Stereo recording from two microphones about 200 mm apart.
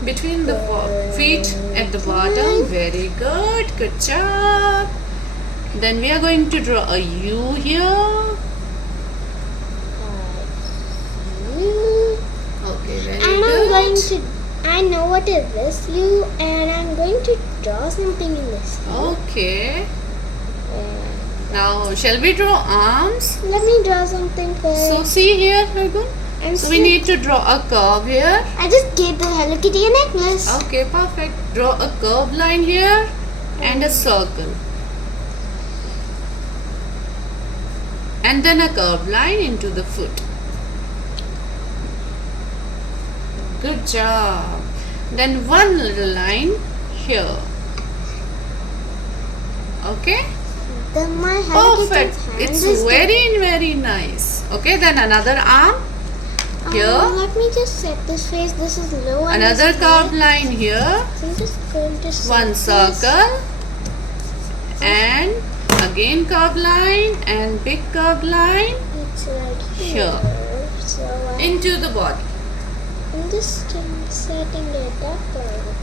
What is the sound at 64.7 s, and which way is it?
A woman's voice, 40° right (ahead or behind).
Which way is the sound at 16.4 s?
25° left (ahead or behind).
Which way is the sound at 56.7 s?
20° left (ahead or behind).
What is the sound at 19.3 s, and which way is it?
A woman's voice, 45° right (ahead or behind).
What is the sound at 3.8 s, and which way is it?
Speech, 45° right (ahead or behind).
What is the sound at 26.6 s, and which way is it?
A woman's voice, 35° right (ahead or behind).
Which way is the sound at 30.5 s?
45° right (ahead or behind).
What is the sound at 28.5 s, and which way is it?
A woman's voice, 15° left (ahead or behind).